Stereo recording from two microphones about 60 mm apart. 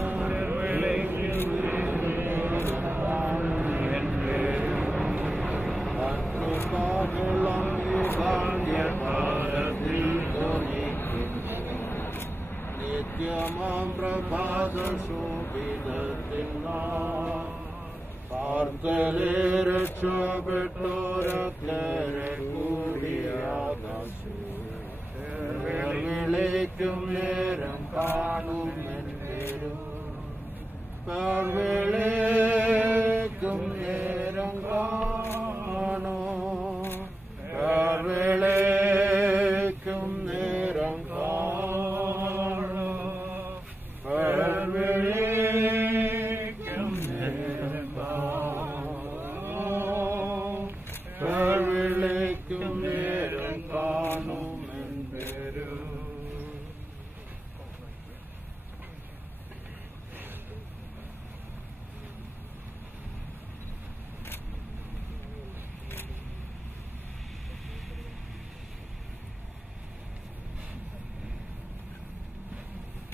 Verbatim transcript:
Nityamam prabhasa shubhinatina Partelere ciobetore clere curiadasu Pervelikum neram kanum enverum Pervelikum neram kanum Pervelikum neram kanum Pervelikum neram kanum Pervelikum neram kanum enverum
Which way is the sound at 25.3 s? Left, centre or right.
Right.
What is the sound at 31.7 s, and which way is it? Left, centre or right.
Music, right.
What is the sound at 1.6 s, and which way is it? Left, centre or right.
Vehicle, right.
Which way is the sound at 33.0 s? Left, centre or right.
Right.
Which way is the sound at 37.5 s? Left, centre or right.
Right.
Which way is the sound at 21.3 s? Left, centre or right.
Right.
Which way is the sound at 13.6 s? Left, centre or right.
Right.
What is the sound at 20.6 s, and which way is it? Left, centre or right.
Mantra, right.